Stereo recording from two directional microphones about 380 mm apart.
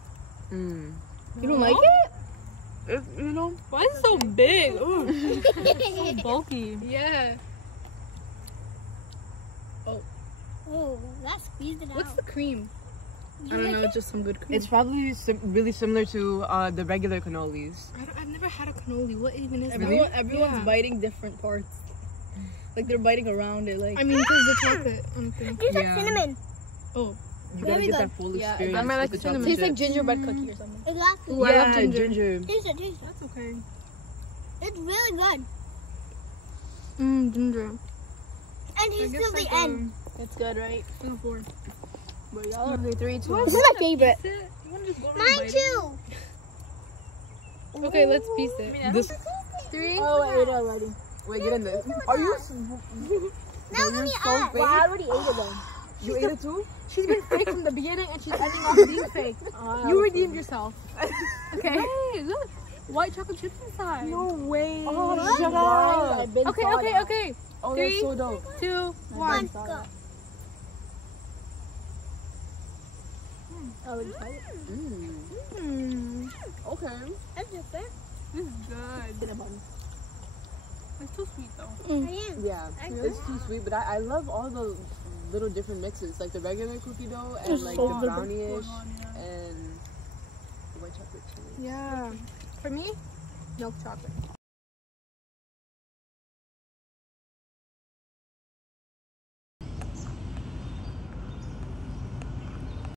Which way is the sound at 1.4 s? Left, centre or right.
Right.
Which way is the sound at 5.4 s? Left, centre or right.
Left.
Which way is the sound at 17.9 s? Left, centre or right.
Centre.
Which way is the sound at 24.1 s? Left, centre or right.
Centre.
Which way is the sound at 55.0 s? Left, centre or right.
Centre.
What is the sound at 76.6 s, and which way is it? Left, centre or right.
Speech, centre.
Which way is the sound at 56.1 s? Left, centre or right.
Centre.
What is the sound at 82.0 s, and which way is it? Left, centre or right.
Speech, centre.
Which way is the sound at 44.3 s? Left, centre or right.
Left.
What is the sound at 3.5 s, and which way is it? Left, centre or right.
Speech, centre.